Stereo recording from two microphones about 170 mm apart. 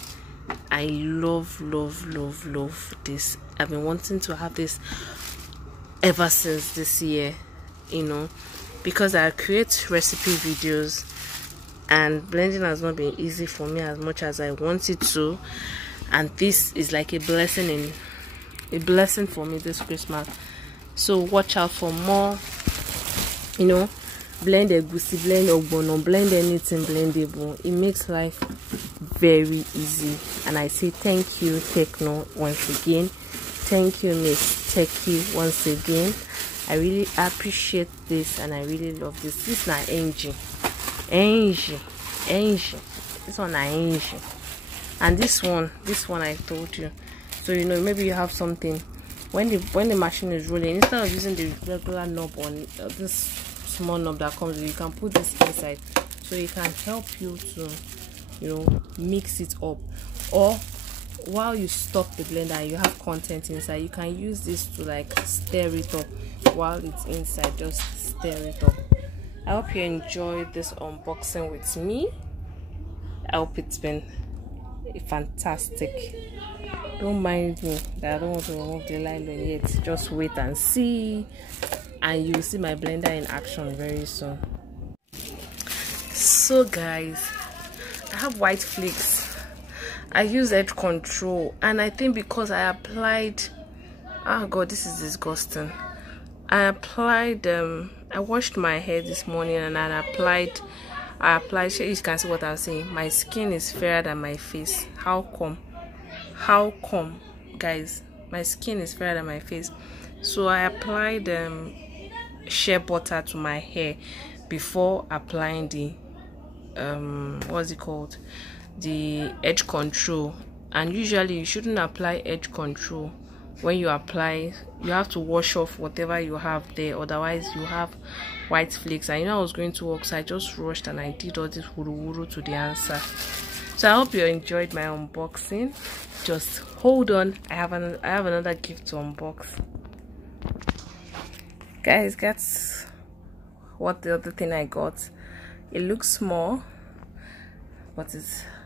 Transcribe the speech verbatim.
I love love love love this. I've been wanting to have this ever since this year, you know, because I create recipe videos and blending has not been easy for me as much as I wanted to, and this is like a blessing in a blessing for me this Christmas. So watch out for more, you know, blend egusi, blend ogbono, blend anything blendable. It makes life very easy. And I say thank you Techno once again. Thank you Miss Techie once again. I really appreciate this and I really love this. This is not Angie. Angie. Angie. This one is Angie. And this one, this one I told you. So you know, maybe you have something when the when the machine is rolling, instead of using the regular knob on uh, this small knob that comes with, you can put this inside, so it can help you to, you know, mix it up. Or while you stop the blender and you have content inside, you can use this to like stir it up while it's inside. Just stir it up. I hope you enjoyed this unboxing with me. I hope it's been fantastic. Don't mind me that I don't want to remove the nylon yet. Just wait and see, and you will see my blender in action very soon. So guys, I have white flakes. I use edge control, and I think because I applied, oh god, this is disgusting. I applied um I washed my hair this morning and I applied I applied you can see what I'm saying. My skin is fairer than my face. How come? How come, guys? My skin is fairer than my face. So I applied um shea butter to my hair before applying the um what's it called, the edge control. And usually you shouldn't apply edge control. When you apply, you have to wash off whatever you have there, otherwise you have white flakes. And you know I was going to work, so I just rushed and I did all this wuru wuru to the answer. So I hope you enjoyed my unboxing. Just hold on, I have an I have another gift to unbox. Guys, that's what the other thing I got. It looks small, but it's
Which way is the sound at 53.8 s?
20° right (ahead or behind).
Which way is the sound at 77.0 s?
10° right (ahead or behind).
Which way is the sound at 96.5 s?
Centre (ahead or behind).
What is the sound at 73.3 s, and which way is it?
Speech, 5° right (ahead or behind).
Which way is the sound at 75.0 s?
15° right (ahead or behind).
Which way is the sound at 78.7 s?
20° right (ahead or behind).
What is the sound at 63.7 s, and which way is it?
Chopping, 20° right (ahead or behind).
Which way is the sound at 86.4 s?
Centre (ahead or behind).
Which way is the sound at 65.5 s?
25° right (ahead or behind).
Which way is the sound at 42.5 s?
10° right (ahead or behind).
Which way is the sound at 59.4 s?
25° right (ahead or behind).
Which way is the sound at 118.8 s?
5° right (ahead or behind).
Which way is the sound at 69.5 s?
15° right (ahead or behind).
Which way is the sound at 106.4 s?
Centre (ahead or behind).